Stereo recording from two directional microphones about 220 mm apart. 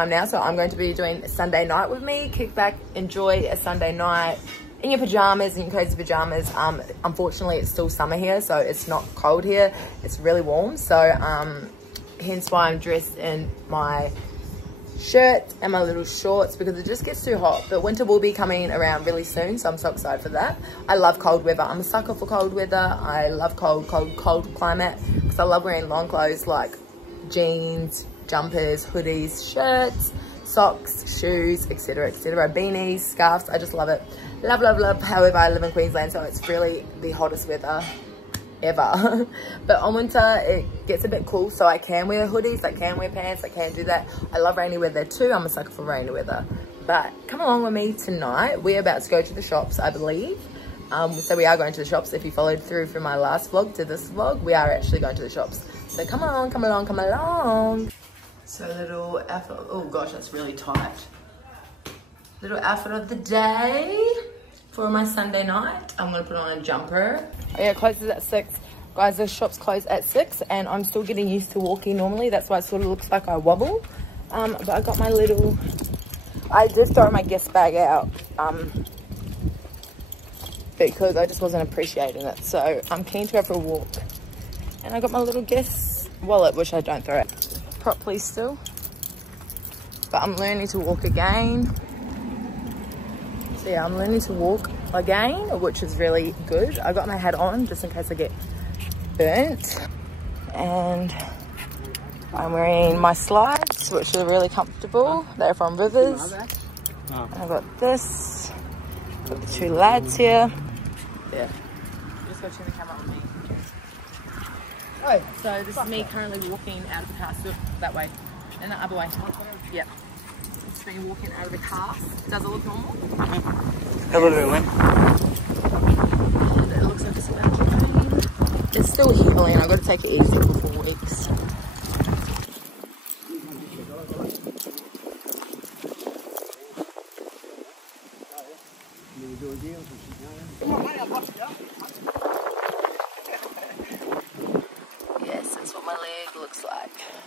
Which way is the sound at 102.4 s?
10° right (ahead or behind).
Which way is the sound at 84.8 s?
Centre (ahead or behind).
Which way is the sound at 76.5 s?
10° left (ahead or behind).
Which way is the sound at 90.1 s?
10° right (ahead or behind).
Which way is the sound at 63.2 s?
20° right (ahead or behind).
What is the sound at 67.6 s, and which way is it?
A woman's voice, 5° left (ahead or behind).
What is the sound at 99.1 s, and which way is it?
Speech, 10° left (ahead or behind).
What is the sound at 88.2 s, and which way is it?
Speech, 15° right (ahead or behind).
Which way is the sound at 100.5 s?
10° right (ahead or behind).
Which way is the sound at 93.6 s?
15° left (ahead or behind).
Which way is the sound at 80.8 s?
10° left (ahead or behind).